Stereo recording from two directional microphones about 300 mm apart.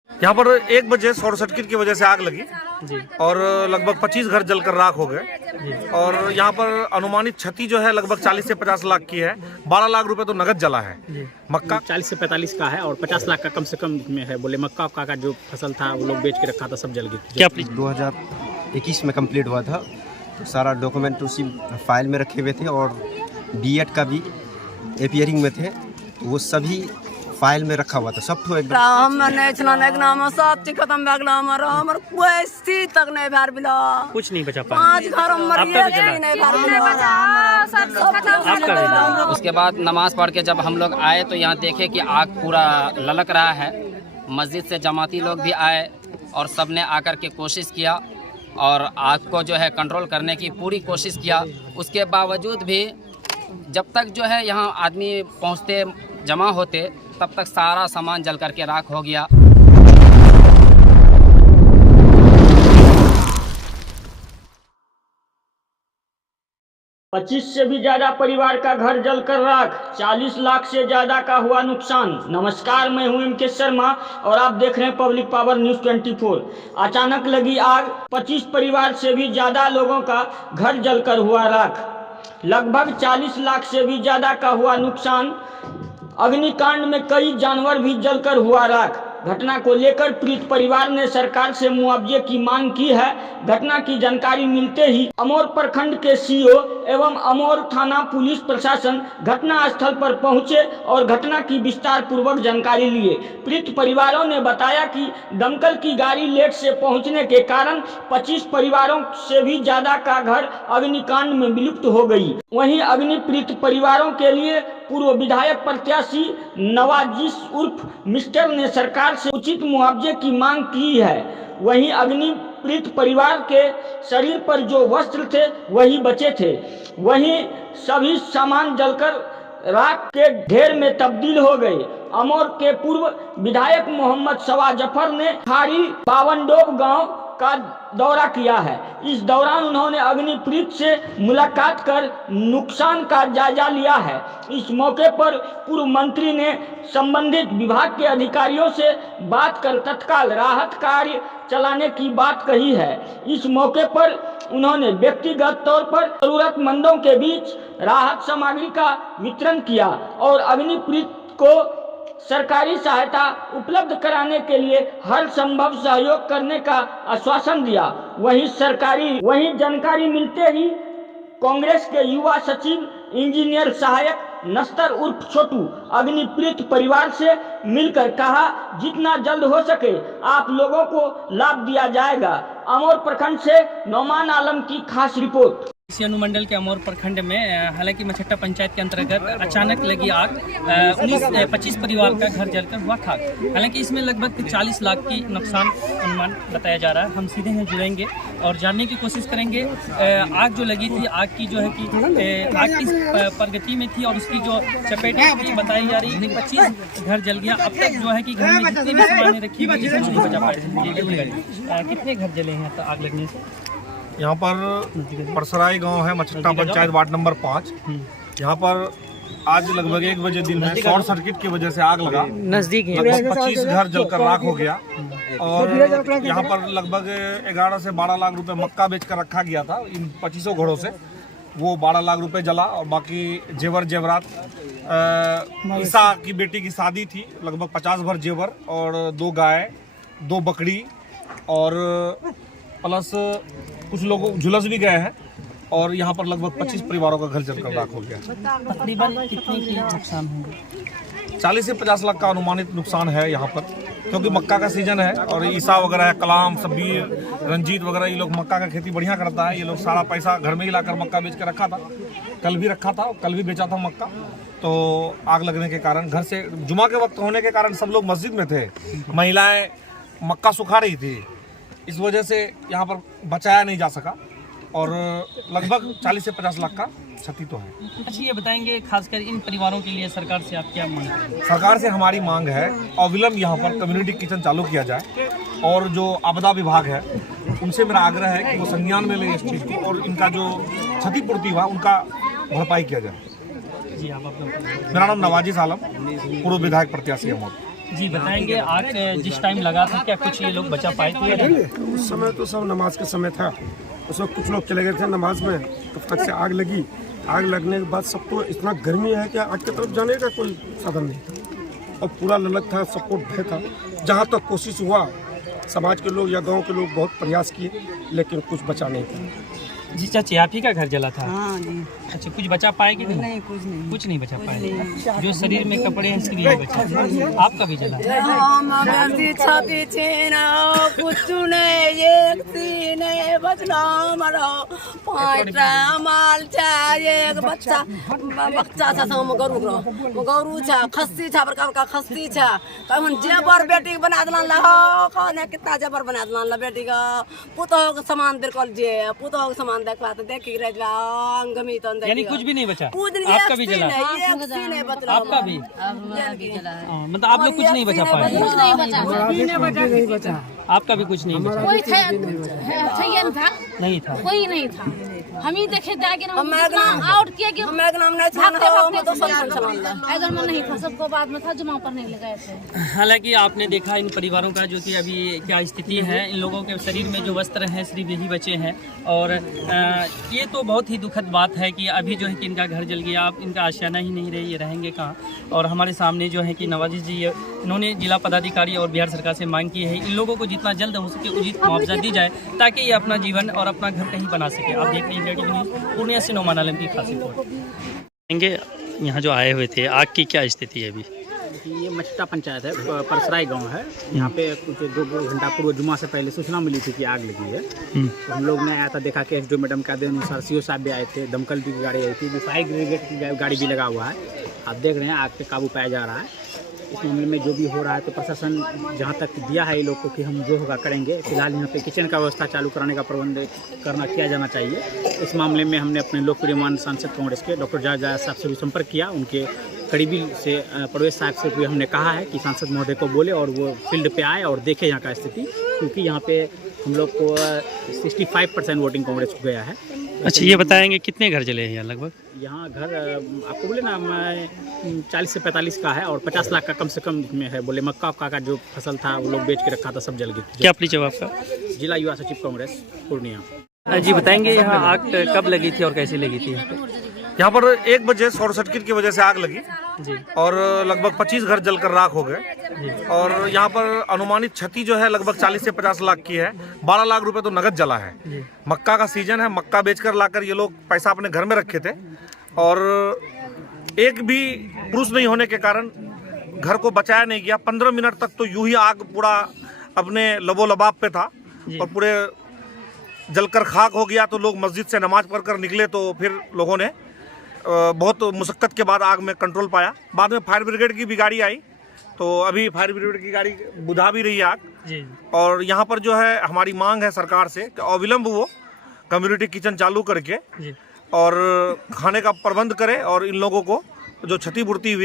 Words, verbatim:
यहाँ पर एक बजे शॉर्ट सर्किट की वजह से आग लगी जी और लगभग पच्चीस घर जलकर राख हो गए और यहाँ पर अनुमानित क्षति जो है लगभग चालीस से पचास लाख की है। बारह लाख रुपए तो नगद जला है। मक्का चालीस से पैंतालीस का है और पचास लाख का कम से कम में है। बोले मक्का का, का जो फसल था वो लोग बेच के रखा था, सब जल गया। क्या दो हजार इक्कीस में कंप्लीट हुआ था तो सारा डॉक्यूमेंट उसी फाइल में रखे हुए थे और बी एड का भी एपियरिंग में थे तो वो सभी फाइल में रखा हुआ था सब तो एकदम राम ने छना ने नाम सब चीज खत्म हो गया हमारा हमर कोई स्थिति तक नहीं भर बिला कुछ नहीं बचा पाया। पांच घर मर गए नहीं भर बिला सब खत्म हो गया। उसके बाद नमाज पढ़ के जब हम लोग आए तो यहाँ देखे कि आग पूरा ललक रहा है। मस्जिद से जमाती लोग भी आए और सबने आकर के कोशिश किया और आग को जो है कंट्रोल करने की पूरी कोशिश किया। उसके बावजूद भी जब तक जो है यहाँ आदमी पहुँचते जमा होते तब तक सारा सामान जल करके राख हो गया। पच्चीस से भी ज्यादा परिवार का घर जलकर राख, चालीस लाख से ज्यादा का हुआ नुकसान। नमस्कार, मैं हूं एम के शर्मा और आप देख रहे हैं पब्लिक पावर न्यूज चौबीस। अचानक लगी आग, पच्चीस परिवार से भी ज्यादा लोगों का घर जलकर हुआ राख, लगभग चालीस लाख से भी ज्यादा का हुआ नुकसान। अग्निकांड में कई जानवर भी जलकर हुआ राख। घटना को लेकर पीड़ित परिवार ने सरकार से मुआवजे की मांग की है। घटना की जानकारी मिलते ही अमोर प्रखंड के सीओ एवं अमोर थाना पुलिस प्रशासन घटना स्थल पर पहुंचे और घटना की विस्तार पूर्वक जानकारी लिए। पीड़ित परिवारों ने बताया कि दमकल की गाड़ी लेट से पहुंचने के कारण पच्चीस परिवारों से भी ज्यादा का घर अग्निकांड में विलुप्त हो गई। वहीं अग्नि पीड़ित परिवारों के लिए पूर्व विधायक प्रत्याशी नवाजिश उर्फ मिस्टर ने सरकार से उचित मुआवजे की मांग की है। वहीं अग्नि पीड़ित परिवार के शरीर पर जो वस्त्र थे वही बचे थे। वहीं सभी सामान जलकर राख के ढेर में तब्दील हो गए। अमोर के पूर्व विधायक मोहम्मद सवा जफर ने खारी बावनडोब गांव का दौरा किया है। इस दौरान उन्होंने अग्नि पीड़ित से मुलाकात कर नुकसान का जायजा लिया है। इस मौके पर पूर्व मंत्री ने संबंधित विभाग के अधिकारियों से बात कर तत्काल राहत कार्य चलाने की बात कही है। इस मौके पर उन्होंने व्यक्तिगत तौर पर जरूरतमंदों के बीच राहत सामग्री का वितरण किया और अग्नि पीड़ित को सरकारी सहायता उपलब्ध कराने के लिए हर संभव सहयोग करने का आश्वासन दिया। वहीं सरकारी वहीं जानकारी मिलते ही कांग्रेस के युवा सचिव इंजीनियर सहायक नस्तर उर्फ छोटू अग्नि पीड़ित परिवार से मिलकर कहा, जितना जल्द हो सके आप लोगों को लाभ दिया जाएगा। अमोर प्रखंड से नौमान आलम की खास रिपोर्ट। इसी अनुमंडल के अमोर प्रखंड में हालांकि मछट्टा पंचायत के अंतर्गत अचानक लगी आग, उन्नीस पच्चीस परिवार का घर जलकर हुआ खाक। हालांकि इसमें लगभग चालीस लाख की नुकसान अनुमान बताया जा रहा है। हम सीधे हैं जुड़ेंगे और जानने की कोशिश करेंगे आग जो लगी थी, आग की जो है कि आग किस प्रगति में थी और उसकी जो चपेटें थी बताई जा रही है। पच्चीस घर जल गया। अब तक जो है कि घर में जितनी भी सामानें रखी हुई नहीं बचा पाए। कितने घर जले हैं तो आग लगने से? यहाँ पर परसराई गांव है, मछट्टा पंचायत, वार्ड नंबर पाँच। यहाँ पर आज लगभग एक बजे दिन में शॉर्ट सर्किट की वजह से आग लगा। नजदीक लगभग पच्चीस घर जलकर राख हो गया और यहाँ पर लगभग ग्यारह से बारह लाख रुपए मक्का बेचकर रखा गया था इन पच्चीसों घरों से। वो बारह लाख रुपए जला और बाकी जेवर जेवरात, ईसा की बेटी की शादी थी, लगभग पचास भर जेवर और दो गाय, दो बकरी और प्लस कुछ लोग झुलस भी गए हैं और यहाँ पर लगभग पच्चीस परिवारों का घर जलकर राख हो गया। तकरीबन कितने की नुकसान होंगे? चालीस से पचास लाख का अनुमानित नुकसान है यहाँ पर, क्योंकि मक्का का सीजन है और ईसा वगैरह है, कलाम, सबीर, रंजीत वगैरह, ये लोग मक्का का खेती बढ़िया करता है। ये लोग सारा पैसा घर में ही लाकर मक्का बेच के रखा था। कल भी रखा था, कल भी बेचा था मक्का तो आग लगने के कारण घर से जुमा के वक्त होने के कारण सब लोग मस्जिद में थे, महिलाएं मक्का सुखा रही थी, इस वजह से यहाँ पर बचाया नहीं जा सका और लगभग चालीस से पचास लाख का क्षति तो है। अच्छा, ये बताएंगे खासकर इन परिवारों के लिए सरकार से आप क्या मांग हैं? सरकार से हमारी मांग है अविलंब यहाँ पर कम्युनिटी किचन चालू किया जाए और जो आपदा विभाग है उनसे मेरा आग्रह है कि वो संज्ञान में ले इस चीज़ को और इनका जो क्षतिपूर्ति हुआ उनका भरपाई किया जाए। जी, आप अपना? मेरा नाम नवाजिश आलम, पूर्व विधायक प्रत्याशी अमोद। जी, बताएंगे आग जिस टाइम लगा था क्या कुछ ये लोग बचा पाए थे? उस समय तो सब नमाज का समय था, उस वक्त कुछ लोग चले गए थे नमाज में, तो फट से आग लगी। आग लगने के बाद सबको इतना गर्मी है कि आग की तरफ जाने का कोई साधन नहीं था और पूरा ललक था, सबको भय था। जहाँ तक कोशिश हुआ समाज के लोग या गांव के लोग बहुत प्रयास किए लेकिन कुछ बचा नहीं था। जी चाची, आप ही का घर जला था? हाँ जी। अच्छा, कुछ बचा पाए कि नहीं? नहीं, कुछ नहीं, कुछ नहीं बचा पाए। जो शरीर में कपड़े हैं इसके लिए बचा। आपका भी जला? कुछ नहीं, एक नहीं बचना हमारा माल एक बच्चा बच्चा था सब गरु गरु छा खस्सी छा बड़का बड़का खस्सी छा कहन जेबर बेटी बना देना ला कितना जेबर बना देना ला बेटी का पुतोह के सामान देर कर जे पुतोह के सामान देखवा तो देखी रह अंगमी तो यानी कुछ भी नहीं बचा। आपका भी जला? आपका भी मतलब आप लोग कुछ नहीं बचा पाए? कुछ नहीं बचा, नहीं बचा। आपका भी कुछ नहीं बचा? कोई था नहीं था, कोई नहीं था। हम ही देखे जाके आउट किया कि अगर मैं नहीं था, सबको बाद में था, जुमा पर नहीं लगाए थे। हालांकि आपने देखा इन परिवारों का जो कि अभी क्या स्थिति है, इन लोगों के शरीर में जो वस्त्र हैं सिर्फ यही बचे हैं और आ, ये तो बहुत ही दुखद बात है कि अभी जो है कि इनका घर जल गया, आप इनका आशियाना ही नहीं रही, ये रहेंगे कहाँ। और हमारे सामने जो है कि नवाजिश जी इन्होंने जिला पदाधिकारी और बिहार सरकार से मांग की है इन लोगों को जितना जल्द हो सके उचित मुआवजा दी जाए ताकि ये अपना जीवन और अपना घर कहीं बना सके। आप देख लीजिए कि पूर्णिया से नोमान आलम की खास रिपोर्ट। यहाँ जो आए हुए थे, आग की क्या स्थिति है अभी? ये मचटा पंचायत है, परसराई गांव है। यहाँ पे कुछ दो घंटा पूर्व जुमा से पहले सूचना मिली थी कि आग लगी है, तो हम लोग ने आया था, देखा कि एस डी ओ मैडम के आदेश अनुसार सी ओ साहब भी आए थे, दमकल की गाड़ी आई थी, फायर ब्रिगेड की गाड़ी भी लगा हुआ है। आप देख रहे हैं आग पे काबू पाया जा रहा है। इस मामले में जो भी हो रहा है तो प्रशासन जहाँ तक दिया है ये लोग को कि हम जो होगा करेंगे। फिलहाल यहाँ पे किचन का व्यवस्था चालू कराने का प्रबंध करना किया जाना चाहिए। इस मामले में हमने अपने लोकप्रिय मान सांसद कांग्रेस के डॉक्टर जायजा साहब से भी संपर्क किया, उनके करीबी से प्रवेश साहब से भी हमने कहा है कि सांसद महोदय को बोले और वो फील्ड पे आए और देखे यहाँ का स्थिति, क्योंकि यहाँ पे हम लोग को sixty five percent voting Congress को गया है। अच्छा, ये बताएंगे कितने घर जले हैं यहाँ लगभग? यहाँ घर आपको बोले ना मैं चालीस से पैंतालीस का है और पचास लाख का कम से कम में है। बोले मक्का उक्का का जो फसल था वो लोग बेच के रखा था, सब जल गया। क्या परिचय आपका? जिला युवा सचिव कांग्रेस पूर्णिया। जी बताएंगे यहाँ आग कब लगी थी और कैसे लगी थी? यहाँ पर एक बजे शॉर्ट सर्किट की वजह से आग लगी जी और लगभग पच्चीस घर जलकर राख हो गए और यहाँ पर अनुमानित क्षति जो है लगभग चालीस से पचास लाख की है। बारह लाख रुपए तो नगद जला है। मक्का का सीजन है, मक्का बेचकर लाकर ये लोग पैसा अपने घर में रखे थे और एक भी पुरुष नहीं होने के कारण घर को बचाया नहीं गया। पंद्रह मिनट तक तो यूं ही आग पूरा अपने लबोलबाब पे था और पूरे जलकर खाक हो गया। तो लोग मस्जिद से नमाज पढ़कर निकले तो फिर लोगों ने बहुत मुशक्कत के बाद आग में कंट्रोल पाया। बाद में फायर ब्रिगेड की भी गाड़ी आई तो अभी फायर ब्रिगेड की गाड़ी बुझा भी रही है आग जी। और यहाँ पर जो है हमारी मांग है सरकार से कि अविलंब वो कम्युनिटी किचन चालू करके और खाने का प्रबंध करे और इन लोगों को जो क्षतिपूर्ति हुई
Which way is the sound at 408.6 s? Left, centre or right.
Centre.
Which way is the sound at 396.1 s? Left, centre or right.
Centre.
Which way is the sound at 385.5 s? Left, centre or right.
Centre.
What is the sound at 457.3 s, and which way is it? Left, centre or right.
A man's voice, centre.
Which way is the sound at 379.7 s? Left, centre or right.
Left.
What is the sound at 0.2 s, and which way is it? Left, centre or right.
Speech, centre.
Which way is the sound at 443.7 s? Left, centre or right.
Centre.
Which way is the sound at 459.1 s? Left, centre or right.
Centre.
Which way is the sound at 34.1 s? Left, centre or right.
Centre.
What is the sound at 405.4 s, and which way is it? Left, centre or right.
Speech, centre.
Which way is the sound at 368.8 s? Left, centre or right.
Centre.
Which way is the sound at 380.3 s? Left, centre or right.
Centre.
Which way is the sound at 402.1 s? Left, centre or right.
Centre.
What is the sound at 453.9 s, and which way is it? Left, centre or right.
Speech, centre.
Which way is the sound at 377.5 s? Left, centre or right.
Centre.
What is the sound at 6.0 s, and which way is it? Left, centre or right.
Speech, centre.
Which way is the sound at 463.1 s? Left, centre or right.
Centre.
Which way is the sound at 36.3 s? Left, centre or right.
Centre.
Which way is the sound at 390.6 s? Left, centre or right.
Centre.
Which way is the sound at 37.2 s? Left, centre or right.
Centre.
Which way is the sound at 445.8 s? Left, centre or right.
Centre.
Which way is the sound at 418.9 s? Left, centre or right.
Centre.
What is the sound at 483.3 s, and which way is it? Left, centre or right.
A man's voice, centre.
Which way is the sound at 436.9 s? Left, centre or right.
Centre.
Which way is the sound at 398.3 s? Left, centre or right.
Centre.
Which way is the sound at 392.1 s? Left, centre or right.
Centre.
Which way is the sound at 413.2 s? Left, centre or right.
Centre.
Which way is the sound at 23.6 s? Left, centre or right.
Centre.